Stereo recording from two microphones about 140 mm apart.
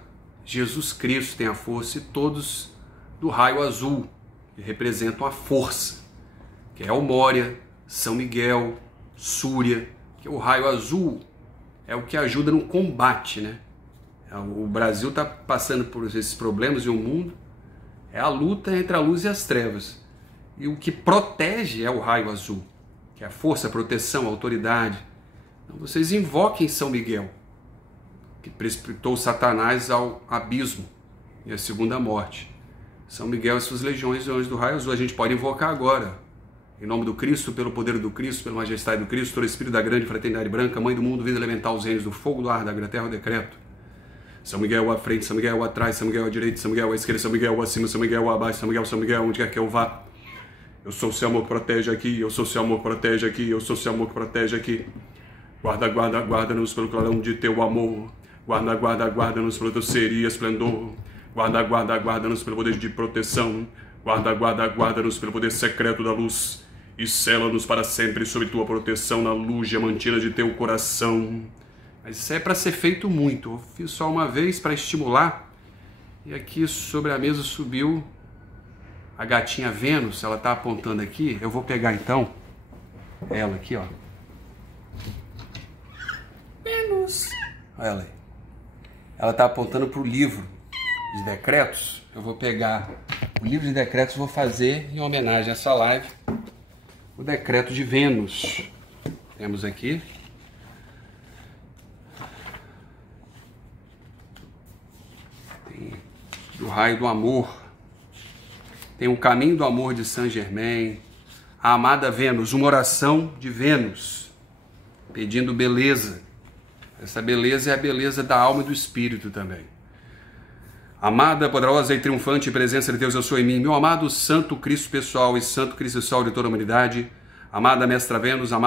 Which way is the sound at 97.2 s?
15° right (ahead or behind).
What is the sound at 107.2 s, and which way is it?
A man's voice, centre (ahead or behind).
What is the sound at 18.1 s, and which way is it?
Speech, centre (ahead or behind).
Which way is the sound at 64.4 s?
Centre (ahead or behind).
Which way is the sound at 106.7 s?
Centre (ahead or behind).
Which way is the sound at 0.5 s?
Centre (ahead or behind).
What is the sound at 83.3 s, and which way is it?
Speech, 5° right (ahead or behind).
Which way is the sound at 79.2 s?
Centre (ahead or behind).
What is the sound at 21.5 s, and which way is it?
Speech, centre (ahead or behind).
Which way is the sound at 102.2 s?
40° left (ahead or behind).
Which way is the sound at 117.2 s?
Centre (ahead or behind).